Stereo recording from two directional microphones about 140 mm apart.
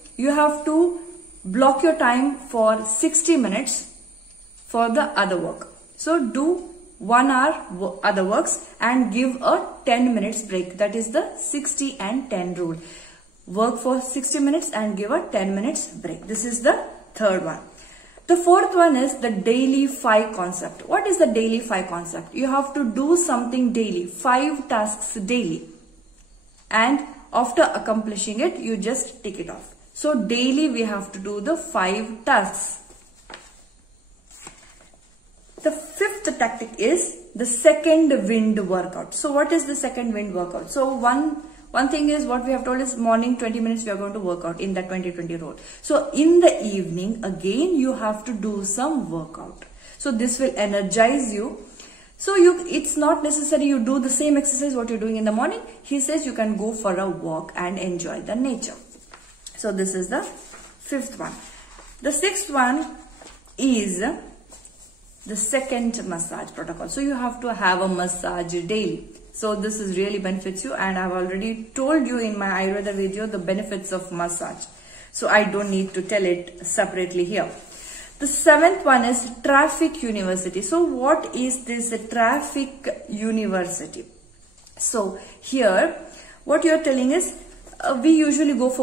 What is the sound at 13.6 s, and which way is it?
A woman's voice, 15° left (ahead or behind).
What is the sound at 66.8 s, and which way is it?
A woman's voice, 10° left (ahead or behind).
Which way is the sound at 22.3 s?
15° left (ahead or behind).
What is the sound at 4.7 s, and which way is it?
A woman's voice, 10° left (ahead or behind).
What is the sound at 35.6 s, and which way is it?
A woman's voice, 15° left (ahead or behind).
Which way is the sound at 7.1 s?
15° left (ahead or behind).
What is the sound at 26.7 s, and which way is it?
A woman's voice, 10° left (ahead or behind).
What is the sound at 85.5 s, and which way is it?
A woman's voice, 15° left (ahead or behind).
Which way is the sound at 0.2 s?
15° left (ahead or behind).